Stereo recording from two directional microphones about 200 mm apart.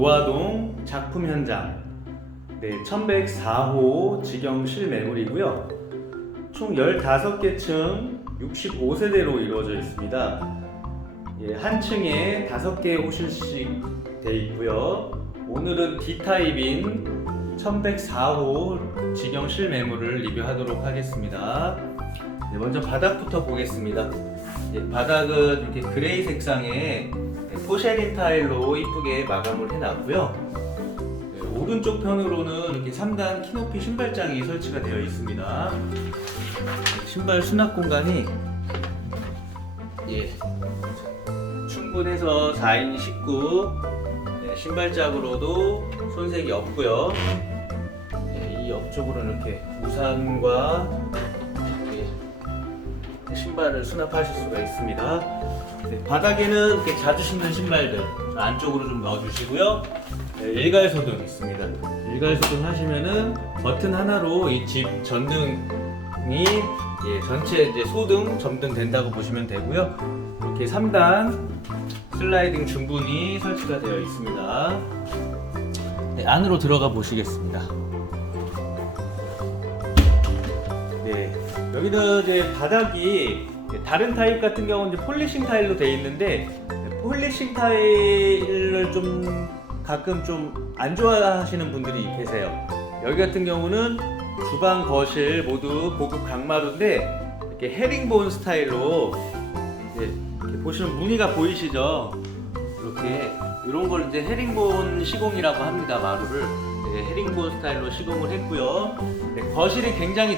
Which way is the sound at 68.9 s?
15° right (ahead or behind).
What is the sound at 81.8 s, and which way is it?
Music, 20° right (ahead or behind).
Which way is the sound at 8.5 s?
15° right (ahead or behind).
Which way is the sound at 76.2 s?
15° right (ahead or behind).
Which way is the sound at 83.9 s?
10° right (ahead or behind).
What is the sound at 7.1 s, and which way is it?
Speech, 10° right (ahead or behind).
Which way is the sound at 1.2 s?
10° right (ahead or behind).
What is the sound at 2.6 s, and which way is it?
Speech, 10° right (ahead or behind).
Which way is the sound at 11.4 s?
10° right (ahead or behind).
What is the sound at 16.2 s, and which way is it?
Speech, 10° right (ahead or behind).